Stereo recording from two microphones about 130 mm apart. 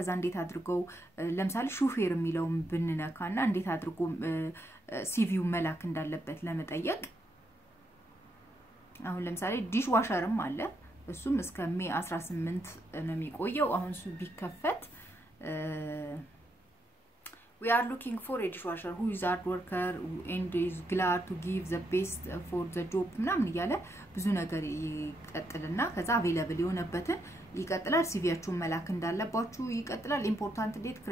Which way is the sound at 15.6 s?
20° left (ahead or behind).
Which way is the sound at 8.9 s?
20° left (ahead or behind).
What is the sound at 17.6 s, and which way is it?
Speech, 15° left (ahead or behind).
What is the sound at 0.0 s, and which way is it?
Speech, 20° left (ahead or behind).